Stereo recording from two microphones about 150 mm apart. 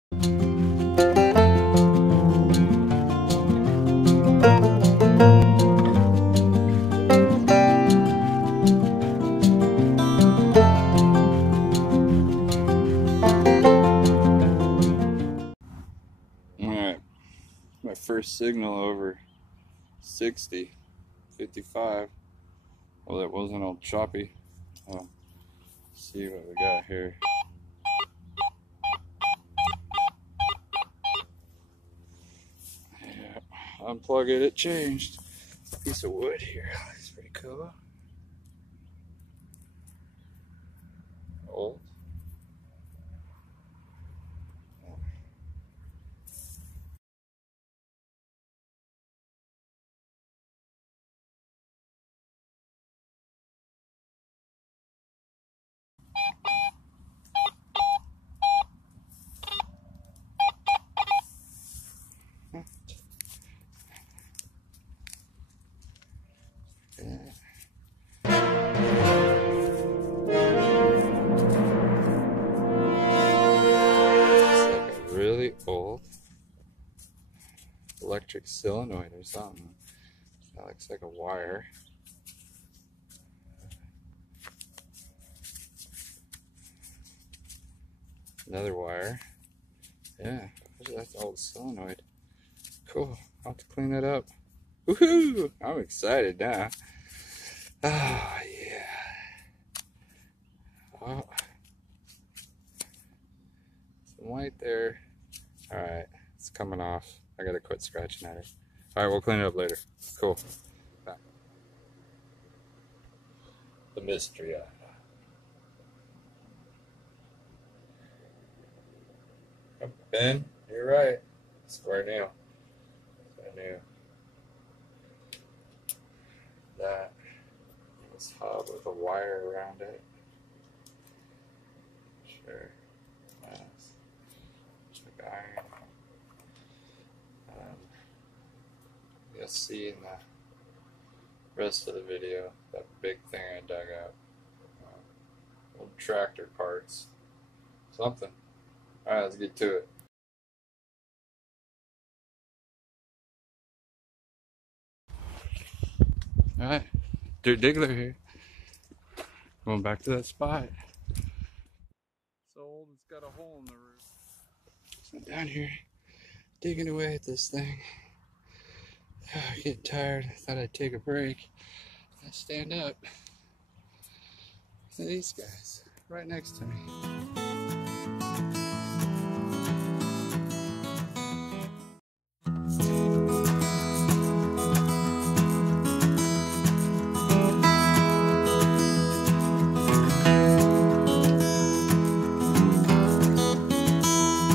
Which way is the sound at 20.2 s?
15° right (ahead or behind).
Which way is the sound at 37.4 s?
10° right (ahead or behind).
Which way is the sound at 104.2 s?
10° right (ahead or behind).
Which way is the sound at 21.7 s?
25° right (ahead or behind).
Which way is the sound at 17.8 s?
25° right (ahead or behind).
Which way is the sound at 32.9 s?
25° right (ahead or behind).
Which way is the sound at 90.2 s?
10° right (ahead or behind).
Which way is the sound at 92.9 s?
15° right (ahead or behind).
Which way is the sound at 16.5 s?
15° right (ahead or behind).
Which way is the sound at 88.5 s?
10° right (ahead or behind).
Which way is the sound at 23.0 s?
25° right (ahead or behind).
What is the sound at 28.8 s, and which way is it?
Telephone dialing, 45° right (ahead or behind).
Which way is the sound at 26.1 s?
25° right (ahead or behind).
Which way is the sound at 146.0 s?
10° right (ahead or behind).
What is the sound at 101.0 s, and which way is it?
Keys jangling, 10° right (ahead or behind).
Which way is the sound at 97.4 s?
5° right (ahead or behind).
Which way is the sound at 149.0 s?
10° right (ahead or behind).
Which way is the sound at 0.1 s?
Centre (ahead or behind).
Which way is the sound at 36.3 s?
10° right (ahead or behind).